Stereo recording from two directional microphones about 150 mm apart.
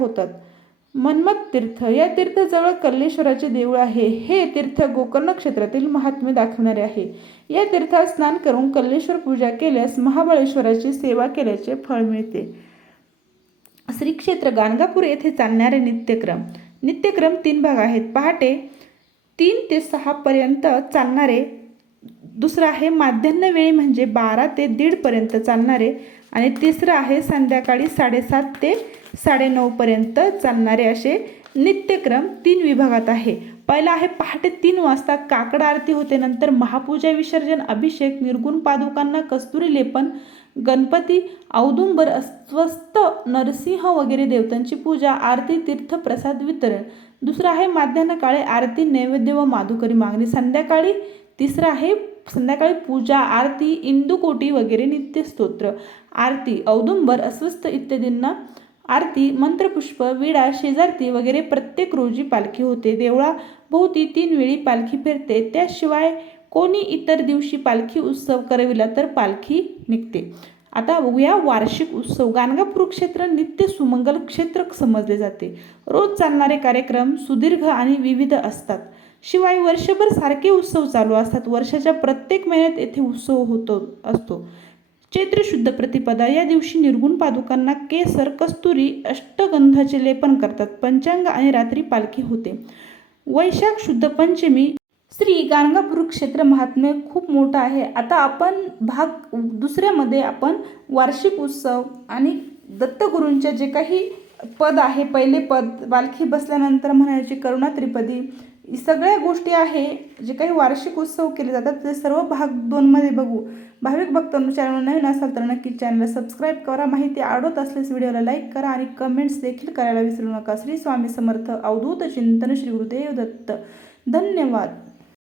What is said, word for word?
होतात. मन्मथ तीर्थ या तीर्थजवळ कल्लेश्वराचे देऊळ आहे. हे तीर्थ गोकर्ण क्षेत्रातील महात्म्य दाखवणारे आहे. या तीर्थात स्नान करून कल्लेश्वर पूजा केल्यास महाबळेश्वराची सेवा केल्याचे फळ मिळते. श्री क्षेत्र गाणगापूर येथे चालणारे नित्यक्रम. नित्यक्रम तीन भाग आहेत. पहाटे तीन ते सहा पर्यंत चालणारे, दुसरा आहे माध्यान्ह वेळी म्हणजे बारा ते दीड पर्यंत चालणारे, आणि तिसरं आहे संध्याकाळी साडेसात ते साडेनऊ पर्यंत चालणारे. असे नित्यक्रम तीन विभागात आहे. पहिला आहे पहाटे तीन वाजता काकड आरती होते. नंतर महापूजा, विसर्जन, अभिषेक, निर्गुण पादुकांना कस्तुरी लेपन, गणपती, औदुंबर, अस्वस्थ, नरसिंह वगैरे देवतांची पूजा, आरती, तीर्थ प्रसाद वितरण. दुसरा आहे माध्यान्ह काळे आरती, नैवेद्य व माधुकरी मागणी. संध्याकाळी तिसरा आहे संध्याकाळी पूजा, आरती, इंदुकोटी वगैरे नित्यस्तोत्र, आरती, औदुंबर, अस्वस्थ इत्यादींना आरती, मंत्रपुष्प, विडा, शेजारती वगैरे. प्रत्येक रोजी पालखी होते. देवळाभोवती तीन वेळी पालखी फिरते. त्याशिवाय कोणी इतर दिवशी पालखी उत्सव करविला तर पालखी निघते. आता बघूया वार्षिक उत्सव. गाणगापूर क्षेत्र नित्य सुमंगल क्षेत्र समजले जाते. रोज चालणारे कार्यक्रम सुदीर्घ आणि विविध असतात. शिवाय वर्षभर सारखे उत्सव चालू असतात. वर्षाच्या प्रत्येक महिन्यात येथे उत्सव होतो असतो. चैत्र शुद्ध प्रतिपदा या दिवशी निर्गुण पादुकांना केसर, कस्तुरी, अष्टगंधाचे लेपन करतात. पंचांग आणि रात्री पालखी होते. वैशाख शुद्ध पंचमी. श्री गाणगापूर क्षेत्र महात्म्य खूप मोठं आहे. आता आपण भाग दुसऱ्यामध्ये आपण वार्षिक उत्सव आणि दत्तगुरूंच्या जे काही पद आहे, पहिले पद पालखी बसल्यानंतर म्हणायची करुणा त्रिपदी, सगळ्या गोष्टी आहे जे काही वार्षिक उत्सव केले जातात ते सर्व भाग दोनमध्ये बघू. भाविक भक्तांनो, चॅनल नवीन असाल तर नक्की चॅनलला सबस्क्राईब करा. माहिती आवडत असल्यास व्हिडिओला लाईक करा आणि कमेंट्स देखील करायला विसरू नका. श्री स्वामी समर्थ. अवधूत चिंतन. श्री गुरुदेव दत्त. धन्यवाद.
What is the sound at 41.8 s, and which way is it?
A woman's voice, 35° right (ahead or behind).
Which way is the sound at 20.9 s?
55° right (ahead or behind).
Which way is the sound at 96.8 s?
10° right (ahead or behind).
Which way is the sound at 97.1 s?
25° right (ahead or behind).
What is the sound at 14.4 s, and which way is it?
A woman's voice, 40° right (ahead or behind).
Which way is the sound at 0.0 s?
35° right (ahead or behind).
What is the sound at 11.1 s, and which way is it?
A woman's voice, 10° right (ahead or behind).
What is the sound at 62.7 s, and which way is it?
A woman's voice, 40° right (ahead or behind).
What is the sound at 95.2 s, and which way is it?
A woman's voice, 30° right (ahead or behind).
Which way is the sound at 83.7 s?
45° right (ahead or behind).